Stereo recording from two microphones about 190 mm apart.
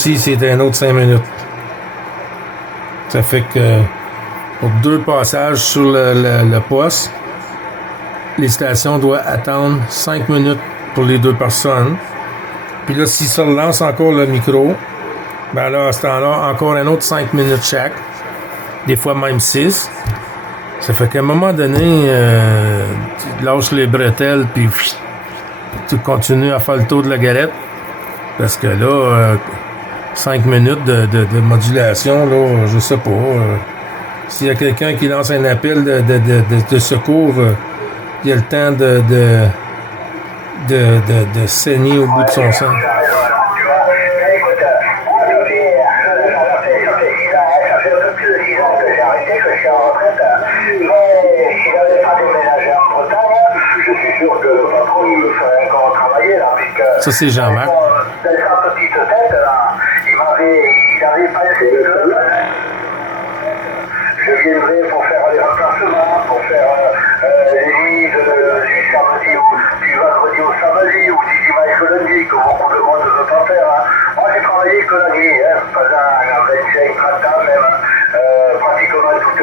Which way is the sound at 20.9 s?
10° right (ahead or behind).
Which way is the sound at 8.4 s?
15° right (ahead or behind).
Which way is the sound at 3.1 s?
15° right (ahead or behind).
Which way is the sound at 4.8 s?
15° right (ahead or behind).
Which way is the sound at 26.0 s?
15° right (ahead or behind).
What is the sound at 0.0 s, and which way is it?
A man's voice, 10° right (ahead or behind).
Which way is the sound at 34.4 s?
15° right (ahead or behind).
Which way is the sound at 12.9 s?
10° right (ahead or behind).